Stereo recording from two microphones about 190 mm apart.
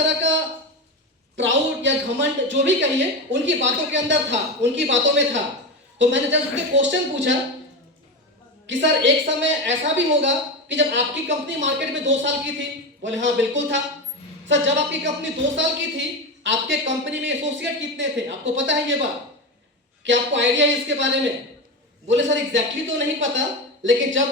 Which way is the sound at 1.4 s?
75° right (ahead or behind).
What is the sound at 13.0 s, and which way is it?
Speech, 75° right (ahead or behind).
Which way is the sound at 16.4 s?
75° right (ahead or behind).